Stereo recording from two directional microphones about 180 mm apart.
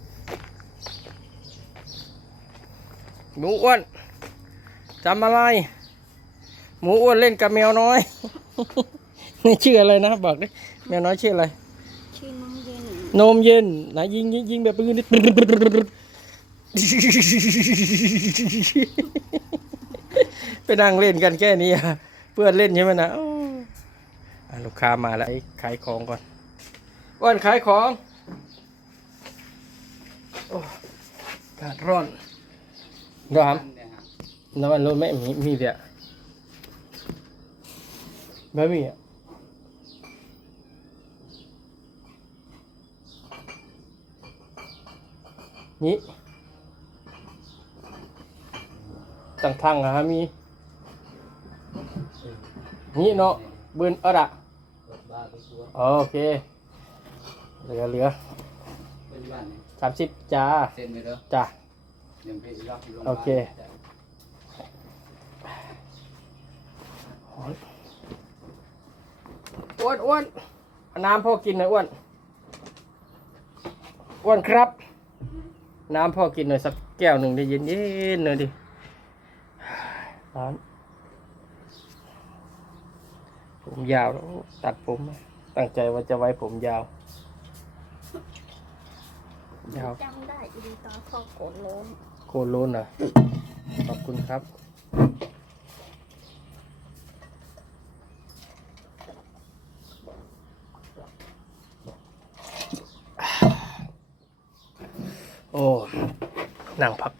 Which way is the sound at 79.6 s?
Centre (ahead or behind).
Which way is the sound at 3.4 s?
10° right (ahead or behind).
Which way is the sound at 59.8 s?
20° right (ahead or behind).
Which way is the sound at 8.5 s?
35° right (ahead or behind).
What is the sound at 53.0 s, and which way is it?
Speech, 10° right (ahead or behind).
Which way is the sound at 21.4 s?
20° right (ahead or behind).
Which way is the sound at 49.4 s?
10° right (ahead or behind).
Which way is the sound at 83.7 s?
5° left (ahead or behind).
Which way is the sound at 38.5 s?
5° right (ahead or behind).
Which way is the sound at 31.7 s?
15° right (ahead or behind).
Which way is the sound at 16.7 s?
15° right (ahead or behind).